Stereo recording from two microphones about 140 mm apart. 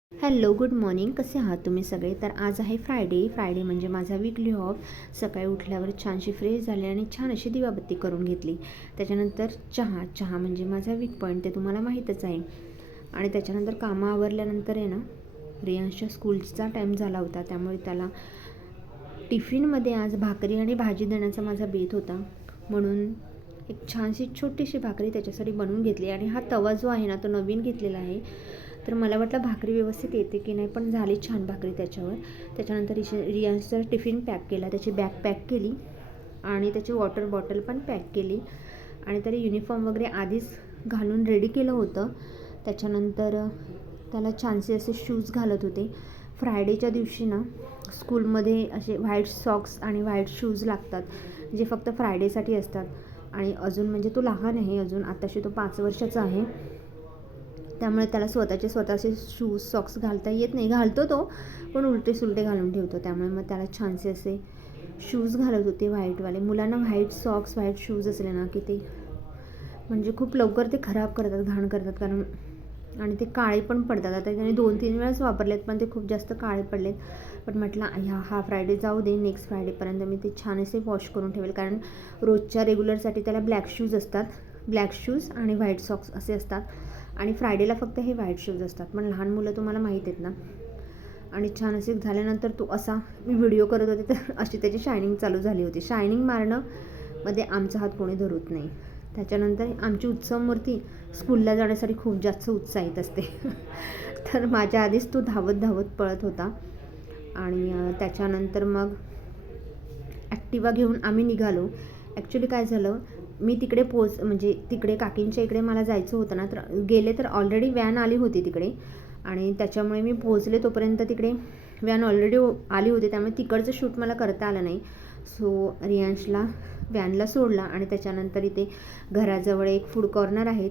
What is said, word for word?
Hello good morning, कसे आहात तुम्ही सगळे. तर आज आहे फ्रायडे. फ्रायडे म्हणजे माझा वीकली ऑफ. सकाळी उठल्यावर छानशी फ्रेश झाले आणि छान अशी दिवाबत्ती करून घेतली. त्याच्यानंतर चहा चहा म्हणजे माझा वीक पॉईंट, ते तुम्हाला माहीतच आहे. आणि त्याच्यानंतर कामं आवरल्यानंतर आहे ना, रियांशच्या स्कूलचा टाईम झाला होता, त्यामुळे त्याला टिफिनमध्ये आज भाकरी आणि भाजी देण्याचा माझा बेत होता. म्हणून एक छानशी छोटीशी भाकरी त्याच्यासाठी बनवून घेतली. आणि हा तवा जो आहे ना, तो नवीन घेतलेला आहे. तर मला वाटलं भाकरी व्यवस्थित येते की नाही, पण झाली छान भाकरी त्याच्यावर. त्याच्यानंतर रियांशचा टिफिन पॅक केला, त्याची बॅग पॅक केली आणि त्याची वॉटर बॉटल पण पॅक केली. आणि त्याला युनिफॉर्म वगैरे आधीच घालून रेडी केलं होतं. त्याच्यानंतर त्याला छानसे असे शूज घालत होते. फ्रायडेच्या दिवशी ना स्कूलमध्ये असे व्हाईट सॉक्स आणि व्हाईट शूज लागतात, जे फक्त फ्रायडेसाठी असतात. आणि अजून म्हणजे तो लहान आहे, अजून आत्ताशी तो पाच वर्षाचा आहे, त्यामुळे त्याला स्वतःचे स्वतःचे शूज सॉक्स घालता येत नाही. घालतो तो, पण उलटे सुलटे घालून ठेवतो. त्यामुळे मग त्याला छानसे असे शूज घालत होते व्हाईटवाले. मुलांना व्हाईट सॉक्स व्हाईट शूज असले ना की ते म्हणजे खूप लवकर ते खराब करतात, घाण करतात, कारण आणि ते काळे पण पडतात. आता त्याने दोन तीन वेळाच वापरलेत, पण ते खूप जास्त काळे पडलेत. पण म्हटलं ह्या हा फ्रायडे जाऊ दे, नेक्स्ट फ्रायडेपर्यंत मी ते छान असे वॉश करून ठेवेल, कारण रोजच्या रेग्युलरसाठी त्याला ब्लॅक शूज असतात, ब्लॅक शूज आणि व्हाईट सॉक्स असे असतात. आणि फ्रायडेला फक्त हे व्हाईट शूज असतात. पण लहान मुलं तुम्हाला माहीत आहेत ना. आणि छान असे झाल्यानंतर तो असा मी व्हिडिओ करत होते, तर अशी त्याची शायनिंग चालू झाली होती. शायनिंग मारणं मध्ये आमचा हात कोणी धरत नाही. त्याच्यानंतर आमची उत्सवमूर्ती स्कूलला जाण्यासाठी खूप जास्त उत्साहित असते. तर माझ्या आधीच तो धावत धावत पळत होता. आणि त्याच्यानंतर मग ॲक्टिवा घेऊन आम्ही निघालो. ॲक्च्युली काय झालं, मी तिकडे पोच म्हणजे तिकडे काकींच्या इकडे मला जायचं होतं ना, तर गेले तर ऑलरेडी व्हॅन आली होती तिकडे. आणि त्याच्यामुळे मी पोचले तोपर्यंत तिकडे व्हॅन ऑलरेडी आली होती, त्यामुळे तिकडचं शूट मला करता आलं नाही. सो रियांशला व्हॅनला सोडला आणि त्याच्यानंतर इथे घराजवळ एक फूड कॉर्नर आहे,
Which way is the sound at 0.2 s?
15° right (ahead or behind).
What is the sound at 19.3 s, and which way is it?
A woman's voice, 15° right (ahead or behind).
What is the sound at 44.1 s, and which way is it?
A woman's voice, 25° right (ahead or behind).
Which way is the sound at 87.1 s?
20° right (ahead or behind).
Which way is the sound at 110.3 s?
15° right (ahead or behind).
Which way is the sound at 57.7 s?
15° right (ahead or behind).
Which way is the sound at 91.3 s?
20° right (ahead or behind).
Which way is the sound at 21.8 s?
15° right (ahead or behind).